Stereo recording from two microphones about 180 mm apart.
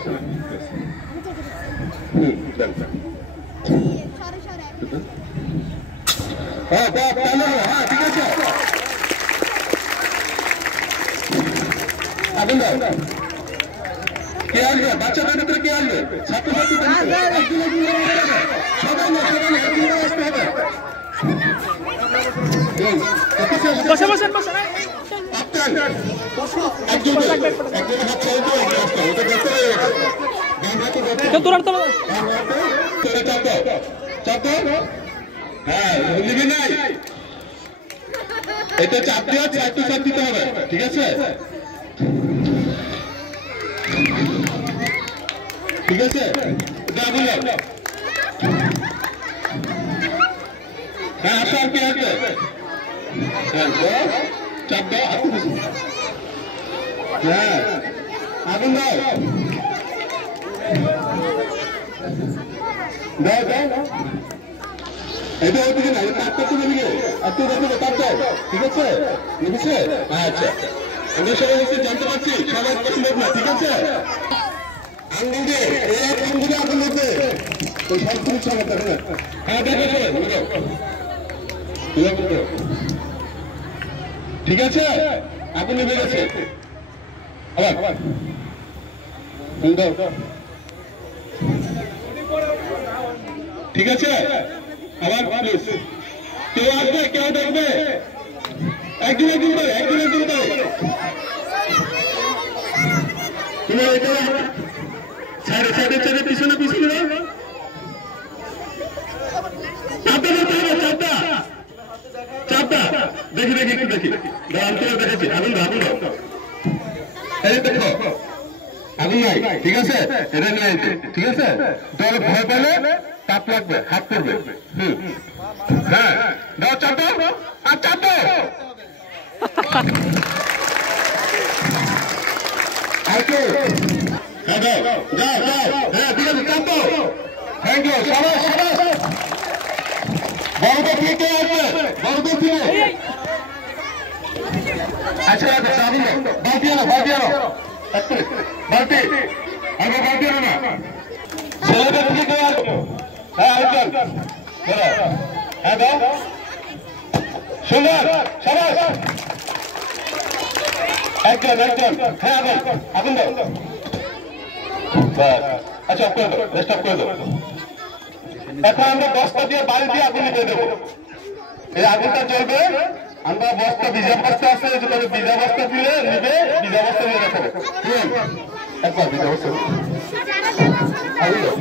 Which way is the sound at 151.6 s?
35° left (ahead or behind).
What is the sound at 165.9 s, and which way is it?
Speech, 40° left (ahead or behind).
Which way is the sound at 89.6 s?
30° left (ahead or behind).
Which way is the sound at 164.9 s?
35° left (ahead or behind).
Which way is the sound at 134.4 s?
45° left (ahead or behind).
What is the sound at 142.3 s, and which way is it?
A man's voice, 10° right (ahead or behind).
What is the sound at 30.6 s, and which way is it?
Speech, 70° left (ahead or behind).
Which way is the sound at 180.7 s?
60° right (ahead or behind).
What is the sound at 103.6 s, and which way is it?
A man's voice, 55° left (ahead or behind).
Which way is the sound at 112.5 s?
55° left (ahead or behind).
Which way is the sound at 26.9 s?
35° right (ahead or behind).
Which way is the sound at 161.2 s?
40° left (ahead or behind).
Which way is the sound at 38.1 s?
65° left (ahead or behind).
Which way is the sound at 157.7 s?
40° left (ahead or behind).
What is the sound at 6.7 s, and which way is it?
A man's voice, 35° left (ahead or behind).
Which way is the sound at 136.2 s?
55° left (ahead or behind).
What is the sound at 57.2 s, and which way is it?
A man's voice, 40° left (ahead or behind).